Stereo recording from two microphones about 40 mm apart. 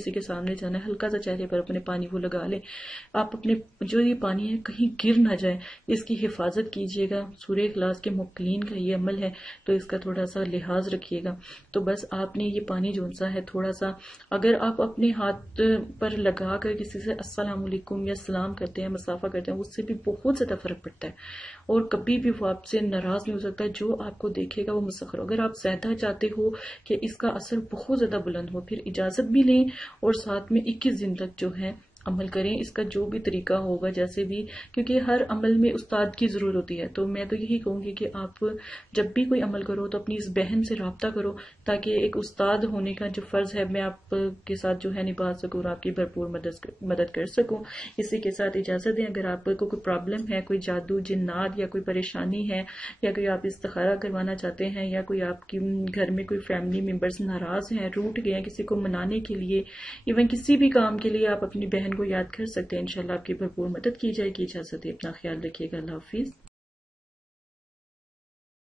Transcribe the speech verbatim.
किसी के सामने जाना है, हल्का सा चेहरे पर अपने पानी वो लगा ले। आप अपने जो ये पानी है कहीं गिर ना जाए, इसकी हिफाजत कीजिएगा। सूरह इखलास के मुक्लिन का ये अमल है तो इसका थोड़ा सा लिहाज रखिएगा। तो बस आपने ये पानी जो सा है थोड़ा सा, अगर आप अपने हाथ पर लगा कर किसी से अस्सलाम वालेकुम या सलाम करते हैं, मुसाफा करते हैं, उससे भी बहुत ज्यादा फर्क पड़ता है और कभी भी वो आपसे नाराज नहीं हो सकता। जो आपको देखेगा वो मुसख्खर। अगर आप ज्यादा चाहते हो कि इसका असर बहुत ज्यादा बुलंद हो, फिर इजाजत भी लें और साथ में इक्कीस दिन तक जो है अमल करें। इसका जो भी तरीका होगा, जैसे भी, क्योंकि हर अमल में उस्ताद की जरूरत होती है। तो मैं तो यही कहूंगी कि आप जब भी कोई अमल करो तो अपनी इस बहन से राब्ता करो, ताकि एक उस्ताद होने का जो फर्ज है मैं आपके साथ जो है निभा सकूं और आपकी भरपूर मदद मदद कर सकूं। इसी के साथ इजाजत दें। अगर आपको कोई प्रॉब्लम है, कोई जादू जिन्नात या कोई परेशानी है, या कोई आप इस्तिखारा करवाना चाहते हैं, या कोई आपकी घर में कोई फैमिली मेंबर्स नाराज हैं, रूठ गए हैं, किसी को मनाने के लिए, इवन किसी भी काम के लिए आप अपनी बहन को याद कर सकते हैं। इंशाल्लाह आपकी भरपूर मदद की जाएगी। इजाजत है, अपना ख्याल रखिएगा। अल्लाह हाफिज।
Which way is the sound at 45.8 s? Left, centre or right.
Centre.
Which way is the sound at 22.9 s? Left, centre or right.
Centre.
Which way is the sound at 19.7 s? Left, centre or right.
Left.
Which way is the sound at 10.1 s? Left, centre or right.
Left.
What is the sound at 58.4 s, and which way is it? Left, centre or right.
Speech, centre.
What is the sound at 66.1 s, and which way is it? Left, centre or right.
Speech, centre.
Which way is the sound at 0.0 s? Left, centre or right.
Left.